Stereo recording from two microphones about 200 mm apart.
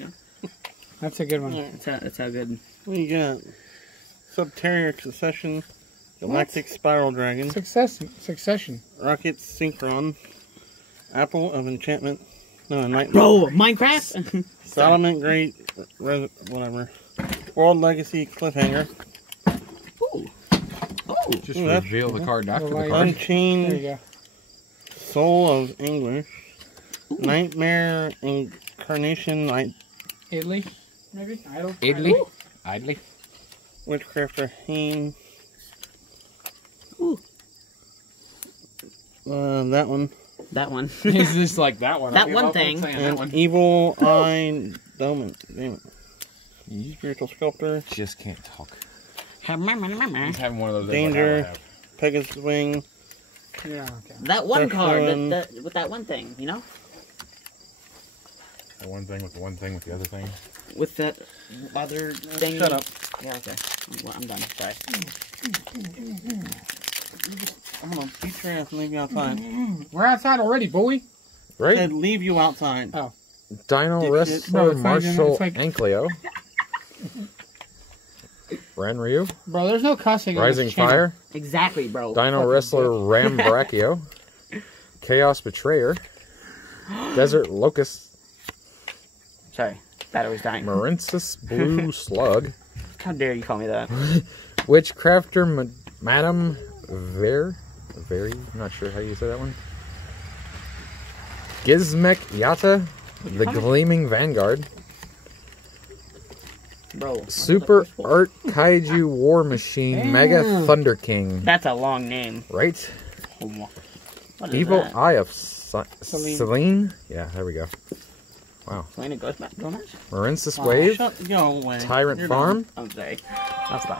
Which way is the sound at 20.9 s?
40° left (ahead or behind).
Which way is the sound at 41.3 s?
30° left (ahead or behind).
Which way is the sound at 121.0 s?
60° right (ahead or behind).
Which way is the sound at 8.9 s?
45° right (ahead or behind).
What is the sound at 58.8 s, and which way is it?
Speech, 45° left (ahead or behind).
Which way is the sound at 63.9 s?
45° left (ahead or behind).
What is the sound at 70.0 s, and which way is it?
Speech, 15° right (ahead or behind).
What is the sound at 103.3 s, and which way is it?
Speech, 15° left (ahead or behind).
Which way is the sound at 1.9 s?
50° left (ahead or behind).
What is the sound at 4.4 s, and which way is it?
Speech, 45° right (ahead or behind).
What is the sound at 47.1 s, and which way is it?
Speech, 45° right (ahead or behind).